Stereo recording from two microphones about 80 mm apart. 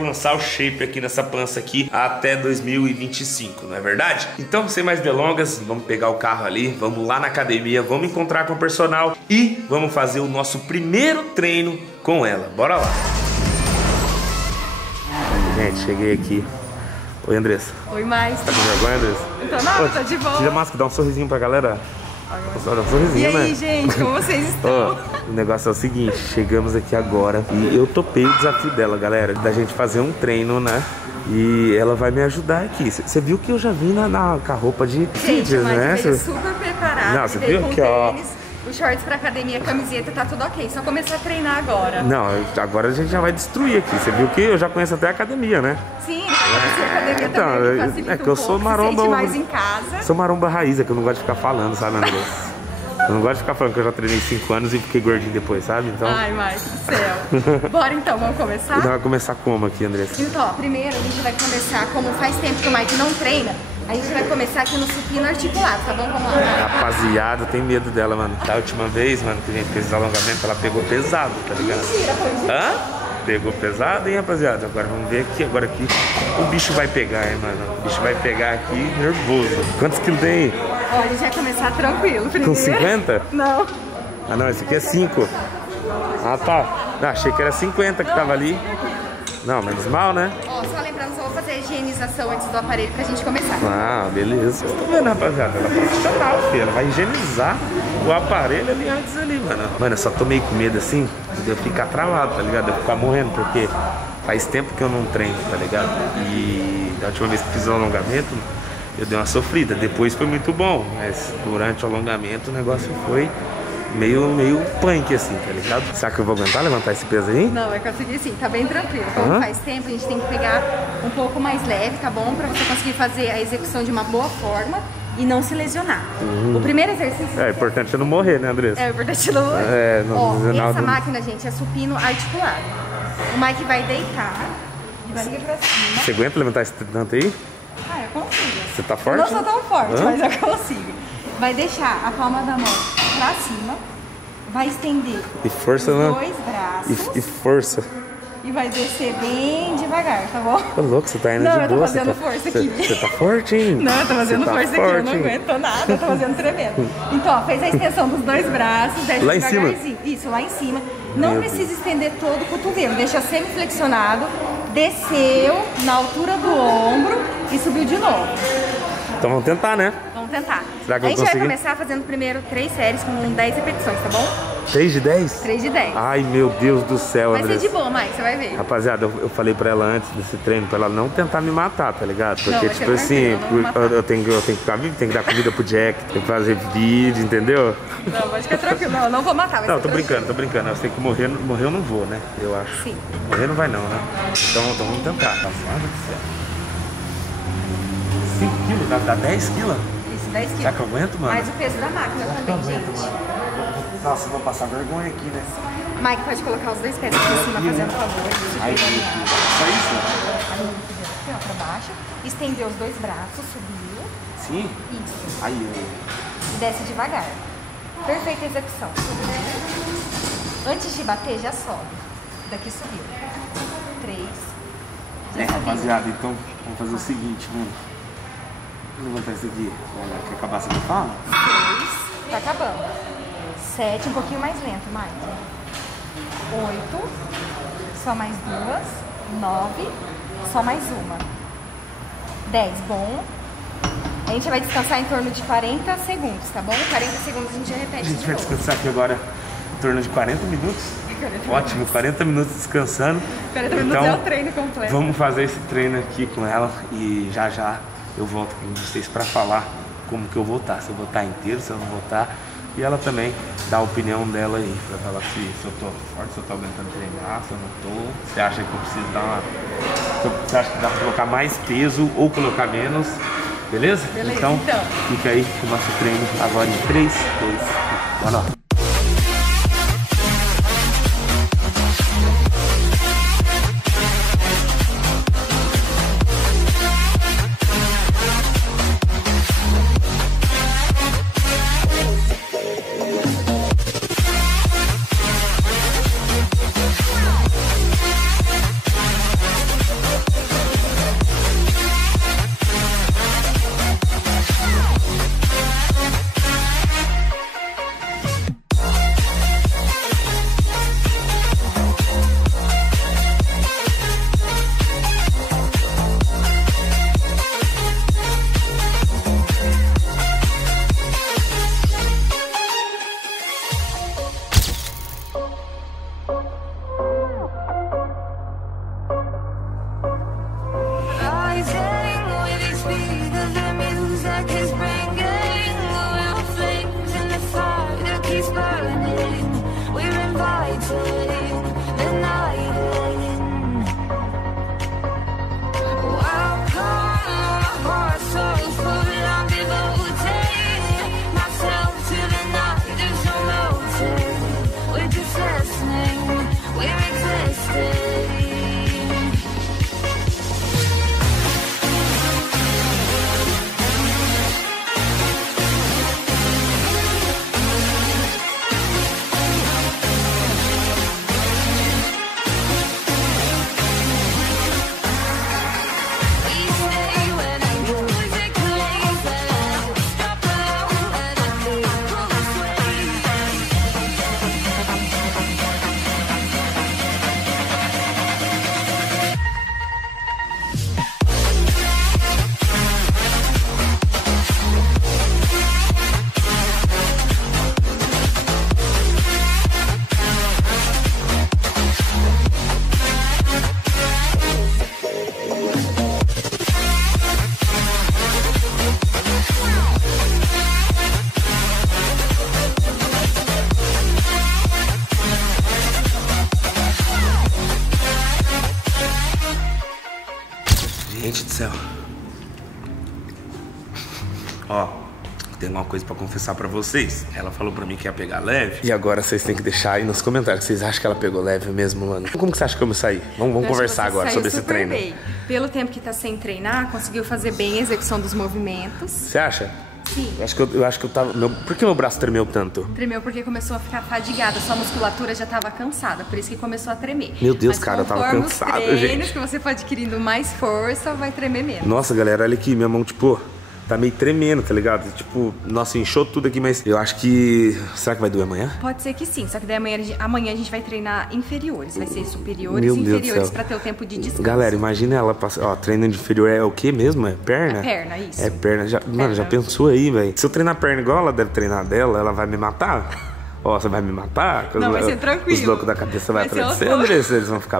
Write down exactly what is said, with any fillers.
lançar o shape aqui nessa pança aqui até dois mil e vinte e cinco, não é verdade? Então, sem mais delongas, vamos pegar o carro ali, vamos lá na academia, vamos encontrar com a personal e vamos fazer o nosso primeiro treino com ela. Bora lá! Gente, cheguei aqui. Oi, Andressa. Oi, mais. Tá com vergonha, Andressa? Eu tô nova, tá de boa. Tira a máscara, dá um sorrisinho pra galera. Só dá um sorrisinho, e aí, né? Gente, como vocês estão? Oh, o negócio é o seguinte, chegamos aqui agora e eu topei o desafio dela, galera, da gente fazer um treino, né? E ela vai me ajudar aqui. Você viu que eu já vim na, na, com a roupa de fitness, né? Gente, super preparada. Não, você viu aqui, ó. O shorts pra academia, a camiseta, tá tudo ok. Só começar a treinar agora. Não, agora a gente já vai destruir aqui. Você viu que eu já conheço até a academia, né? Sim, a academia então, também. É que eu um sou maromba. Mais em casa. Sou maromba raiz, é que eu não gosto de ficar falando, sabe, André? Eu não gosto de ficar falando que eu já treinei cinco anos e fiquei gordinho depois, sabe? Então... Ai, Mike do céu. Bora então, vamos começar? Vai começar como aqui, Andressa? Então, ó, primeiro a gente vai começar, como faz tempo que o Mike não treina, a gente vai começar aqui no supino articulado, tá bom? Vamos lá. Rapaziada, eu tenho medo dela, mano. Da última vez, mano, que a gente fez esse alongamento, ela pegou pesado, tá ligado? Mentira, foi de... Hã? Pegou pesado, hein, rapaziada? Agora vamos ver aqui, agora aqui o bicho vai pegar, hein, mano? O bicho vai pegar aqui nervoso. Quantos quilos tem aí? Olha, a gente vai começar tranquilo. Primeiro. Com cinquenta? Não. Ah, não, esse aqui é cinco. Ah, tá. Não, achei que era cinquenta que tava ali. Não, menos mal, né? Ó, só lembrando, só vou fazer a higienização antes do aparelho pra gente começar. Ah, beleza. Tô vendo, rapaziada, ela é profissional, filho. Ela vai higienizar o aparelho ali antes ali, mano. Mano, eu só tô meio com medo assim de eu ficar travado, tá ligado? De eu ficar morrendo, porque faz tempo que eu não treino, tá ligado? E da última vez que fiz o alongamento, eu dei uma sofrida. Depois foi muito bom, mas durante o alongamento o negócio foi meio, meio punk assim, tá ligado? Será que eu vou aguentar levantar esse peso aí? Não, vai conseguir sim, tá bem tranquilo. Como uhum. faz tempo, a gente tem que pegar um pouco mais leve, tá bom? Pra você conseguir fazer a execução de uma boa forma e não se lesionar. Uhum. O primeiro exercício... É, é importante não morrer, né, Andressa? É, é importante não morrer. É, não Ó, essa nada... máquina, gente, é supino articulado. O Mike vai deitar e vai ligar pra cima. Você aguenta levantar esse tanto aí? Ah, eu consigo. Você tá forte? Eu não sou tão forte, Hã? mas eu consigo. Vai deixar a palma da mão pra cima, vai estender e força, os né? dois braços. E, e força. E vai descer bem devagar, tá bom? Ô, louco, você tá indo não, de boa. Não, eu tô fazendo tá, força aqui. Você tá forte, hein? Não, eu tô fazendo tá força forte, aqui, eu não aguento nada, eu tô fazendo tremendo. Então, ó, fez a extensão dos dois braços, desce lá devagarzinho. Em cima? Isso, lá em cima. Não Meu precisa Deus. estender todo o cotovelo, deixa semi-flexionado, desceu na altura do ombro e subiu de novo. Então vamos tentar, né? Vamos tentar. Será que a gente vai começar fazendo primeiro três séries com dez repetições, tá bom? três de dez? três de dez. Ai, meu Deus do céu, Andressa. Vai ser de boa, Mike, você vai ver. Rapaziada, eu, eu falei pra ela antes desse treino, pra ela não tentar me matar, tá ligado? Porque, não, tipo assim, eu, eu, tenho, eu tenho que ficar vivo, tenho que dar comida pro Jack, tenho que fazer vídeo, entendeu? Não, pode ficar tranquilo, não, eu não vou matar. Vai não, tô tranquilo. brincando, tô brincando. Eu sei que morrer, morrer eu não vou, né? Eu acho. Sim. Morrer não vai não, né? Então, então vamos tentar. Nossa, do céu. cinco quilos, dá, dá dez quilos? Isso, dez quilos. Será que eu aguento, mano? Mais o peso da máquina também, gente. Mano. Nossa, eu vou passar vergonha aqui, né? Mike, pode colocar os dois pés aqui em cima, fazendo favor. Aí, só isso? Aí, aqui, ó, pra baixo. Estendeu os dois braços, subiu. Sim? Isso. Aí, eu... E desce devagar. Perfeita execução. Antes de bater, já sobe. Daqui subiu. Três. Já é, subiu. Rapaziada, então vamos fazer o seguinte, mano. Vou levantar isso aqui. Quer acabar essa fala? Seis. Tá acabando. Sete, um pouquinho mais lento, Mike. Oito. Só mais duas. Nove. Só mais uma. dez, bom. A gente vai descansar em torno de quarenta segundos, tá bom? quarenta segundos a gente já repete. A gente vai novo. descansar aqui agora em torno de quarenta minutos. quarenta Ótimo, minutos. quarenta minutos descansando. quarenta minutos então, é o treino completo. Vamos fazer esse treino aqui com ela e já já eu volto com vocês pra falar como que eu vou estar. Se eu vou estar inteiro, se eu não vou estar. E ela também dá a opinião dela aí, pra falar se, se eu tô forte, se eu tô aguentando treinar, se eu não tô. Você acha que eu preciso dar uma... Você acha que dá pra colocar mais peso ou colocar menos? Beleza? Beleza, então, então, fica aí com o nosso treino agora em três, dois, um. Bora lá. Gente do céu. Ó, tem uma coisa pra confessar pra vocês. Ela falou pra mim que ia pegar leve. E agora vocês têm que deixar aí nos comentários. Vocês acham que ela pegou leve mesmo, mano? Como que você acha que eu me saí? Vamos, vamos conversar agora sobre esse treino. Bem. Pelo tempo que tá sem treinar, conseguiu fazer bem a execução dos movimentos. Você acha? Sim. Eu acho que eu, eu, acho que eu tava... Meu, por que meu braço tremeu tanto? Tremeu porque começou a ficar fadigada. Sua musculatura já tava cansada, por isso que começou a tremer. Meu Deus, mas cara, eu tava cansado, os treinos, gente. Que você for adquirindo mais força, vai tremer menos. Nossa, galera, olha aqui, minha mão, tipo... Tá meio tremendo, tá ligado? Tipo, nossa, inchou tudo aqui, mas eu acho que... Será que vai doer amanhã? Pode ser que sim, só que daí amanhã, amanhã a gente vai treinar inferiores. Vai ser superiores e inferiores pra ter o tempo de descanso. Galera, imagina ela passar... Ó, treino de inferior é o que mesmo? É perna? É perna, isso. É perna. Já... Perna. Mano, já pensou aí, velho? Se eu treinar perna igual ela deve treinar dela, ela vai me matar? Ó, você vai me matar? Não, vai ser tranquilo. Os loucos da cabeça vai aparecer, Andressa, eles vão ficar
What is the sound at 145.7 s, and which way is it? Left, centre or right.
Speech, centre.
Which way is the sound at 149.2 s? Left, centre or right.
Centre.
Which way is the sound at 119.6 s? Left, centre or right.
Centre.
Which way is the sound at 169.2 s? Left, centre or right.
Centre.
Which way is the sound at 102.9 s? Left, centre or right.
Centre.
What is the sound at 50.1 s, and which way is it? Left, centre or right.
Speech, centre.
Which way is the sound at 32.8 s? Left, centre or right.
Left.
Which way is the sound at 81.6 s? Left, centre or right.
Centre.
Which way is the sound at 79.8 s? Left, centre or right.
Centre.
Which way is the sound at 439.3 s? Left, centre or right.
Centre.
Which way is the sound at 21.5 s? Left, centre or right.
Centre.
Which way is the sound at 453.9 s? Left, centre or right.
Centre.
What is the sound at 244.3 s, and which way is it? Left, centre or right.
A woman's voice, centre.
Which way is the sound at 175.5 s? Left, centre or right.
Centre.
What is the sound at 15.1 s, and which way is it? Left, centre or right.
Music, centre.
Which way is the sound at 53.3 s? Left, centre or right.
Centre.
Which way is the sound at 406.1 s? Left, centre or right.
Centre.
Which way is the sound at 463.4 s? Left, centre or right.
Centre.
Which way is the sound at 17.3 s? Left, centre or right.
Centre.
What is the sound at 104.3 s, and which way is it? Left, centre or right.
Speech, centre.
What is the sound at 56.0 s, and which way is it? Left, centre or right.
Speech, centre.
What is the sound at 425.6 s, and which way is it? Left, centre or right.
Speech, centre.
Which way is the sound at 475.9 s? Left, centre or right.
Right.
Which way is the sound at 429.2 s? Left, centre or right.
Centre.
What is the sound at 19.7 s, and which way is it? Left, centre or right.
A man's voice, centre.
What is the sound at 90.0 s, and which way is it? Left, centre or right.
Speech, left.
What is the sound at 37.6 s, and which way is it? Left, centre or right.
A woman's voice, centre.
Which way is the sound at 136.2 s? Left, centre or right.
Centre.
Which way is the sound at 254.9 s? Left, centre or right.
Centre.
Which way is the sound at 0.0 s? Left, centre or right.
Centre.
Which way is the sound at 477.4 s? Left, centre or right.
Centre.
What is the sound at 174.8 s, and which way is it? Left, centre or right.
Speech, centre.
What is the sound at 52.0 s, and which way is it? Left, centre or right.
Speech, centre.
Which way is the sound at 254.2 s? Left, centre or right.
Centre.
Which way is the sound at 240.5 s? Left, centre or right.
Centre.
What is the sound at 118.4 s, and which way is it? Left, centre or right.
Speech, centre.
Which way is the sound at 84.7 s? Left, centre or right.
Left.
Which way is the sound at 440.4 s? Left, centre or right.
Left.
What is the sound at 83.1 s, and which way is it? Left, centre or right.
Speech, centre.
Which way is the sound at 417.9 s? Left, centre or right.
Centre.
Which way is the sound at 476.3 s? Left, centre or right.
Centre.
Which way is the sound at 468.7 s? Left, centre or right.
Centre.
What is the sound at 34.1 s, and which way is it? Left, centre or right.
Speech, centre.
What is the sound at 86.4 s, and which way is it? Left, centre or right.
Speech, centre.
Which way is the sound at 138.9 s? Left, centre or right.
Centre.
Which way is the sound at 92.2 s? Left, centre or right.
Centre.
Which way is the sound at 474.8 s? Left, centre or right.
Centre.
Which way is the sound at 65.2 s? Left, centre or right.
Centre.